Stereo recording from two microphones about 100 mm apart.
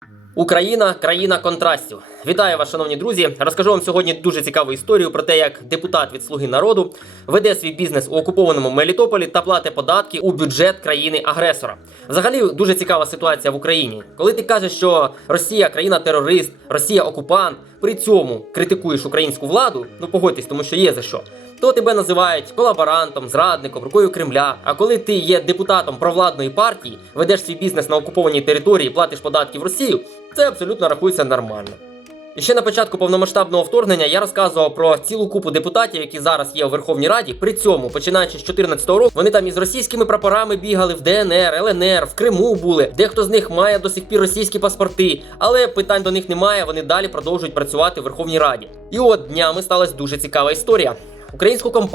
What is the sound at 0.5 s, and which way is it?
Speech, 35° left (ahead or behind).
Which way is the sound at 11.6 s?
20° left (ahead or behind).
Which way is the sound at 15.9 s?
25° left (ahead or behind).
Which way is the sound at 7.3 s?
20° left (ahead or behind).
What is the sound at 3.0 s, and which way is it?
Speech, 20° left (ahead or behind).